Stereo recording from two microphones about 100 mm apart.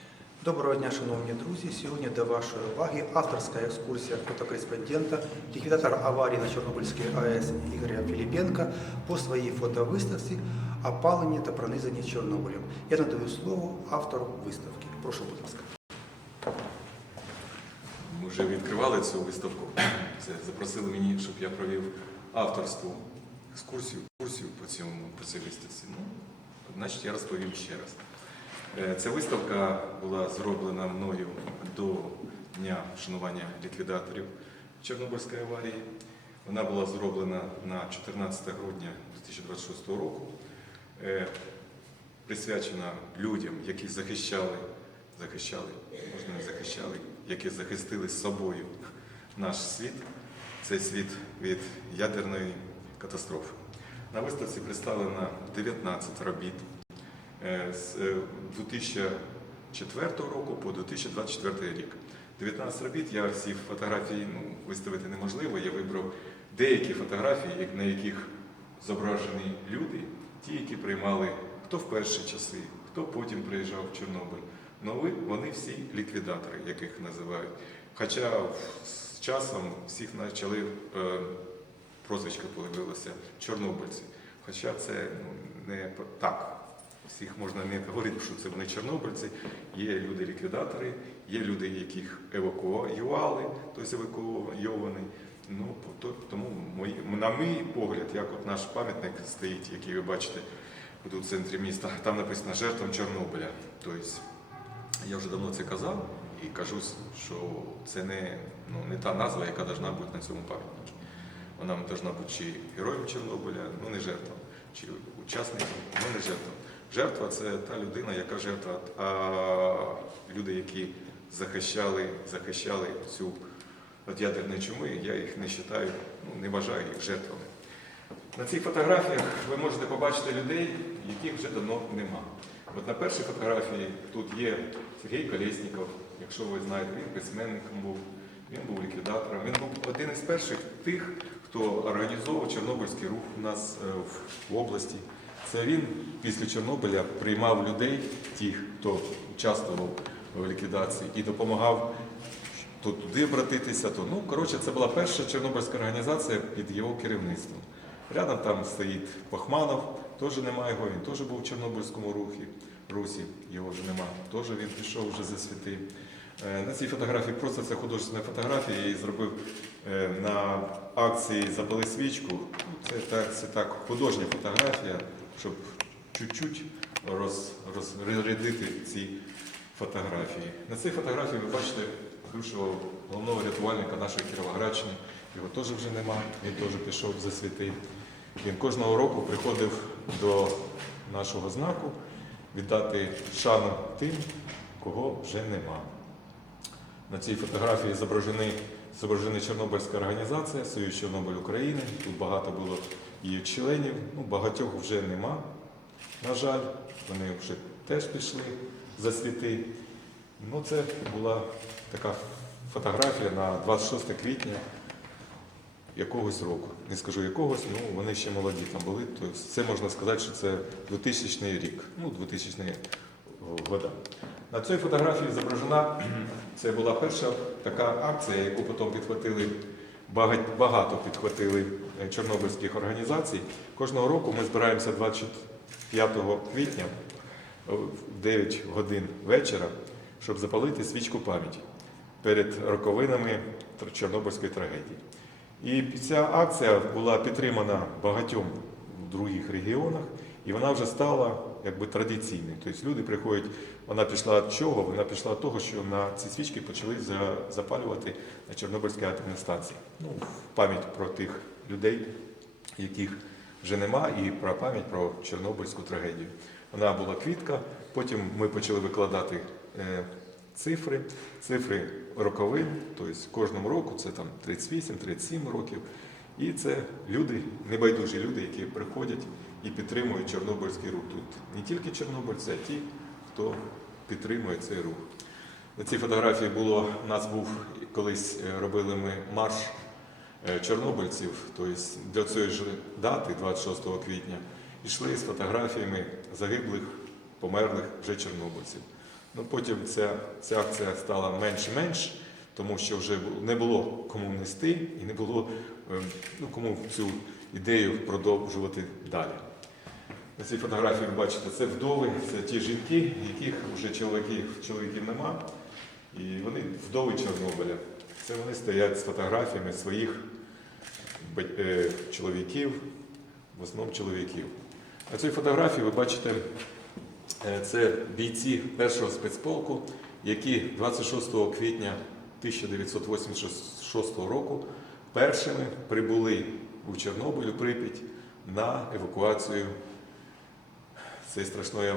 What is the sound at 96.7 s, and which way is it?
A man's voice, 10° left (ahead or behind).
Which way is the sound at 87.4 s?
15° left (ahead or behind).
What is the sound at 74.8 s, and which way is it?
A man's voice, 10° left (ahead or behind).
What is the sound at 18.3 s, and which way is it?
A man's voice, 5° left (ahead or behind).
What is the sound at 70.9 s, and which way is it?
A man's voice, 5° left (ahead or behind).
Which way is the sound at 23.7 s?
5° left (ahead or behind).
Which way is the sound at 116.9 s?
10° left (ahead or behind).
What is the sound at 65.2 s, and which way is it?
Speech, 5° left (ahead or behind).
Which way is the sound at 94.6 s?
10° left (ahead or behind).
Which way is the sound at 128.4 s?
15° left (ahead or behind).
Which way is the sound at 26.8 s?
5° left (ahead or behind).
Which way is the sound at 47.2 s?
5° left (ahead or behind).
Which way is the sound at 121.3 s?
10° left (ahead or behind).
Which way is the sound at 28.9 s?
10° left (ahead or behind).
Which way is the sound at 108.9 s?
10° left (ahead or behind).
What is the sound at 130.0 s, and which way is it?
A man's voice, 15° left (ahead or behind).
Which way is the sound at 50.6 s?
10° left (ahead or behind).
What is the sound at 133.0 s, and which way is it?
A man's voice, 15° left (ahead or behind).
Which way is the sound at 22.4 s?
5° left (ahead or behind).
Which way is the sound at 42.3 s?
5° left (ahead or behind).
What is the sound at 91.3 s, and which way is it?
A man's voice, 10° left (ahead or behind).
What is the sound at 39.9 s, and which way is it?
Speech, 10° left (ahead or behind).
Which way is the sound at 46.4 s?
5° left (ahead or behind).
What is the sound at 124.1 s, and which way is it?
A man's voice, 10° left (ahead or behind).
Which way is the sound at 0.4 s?
Centre (ahead or behind).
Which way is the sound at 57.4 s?
5° left (ahead or behind).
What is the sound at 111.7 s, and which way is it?
A man's voice, 10° left (ahead or behind).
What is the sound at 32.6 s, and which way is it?
A man's voice, 5° left (ahead or behind).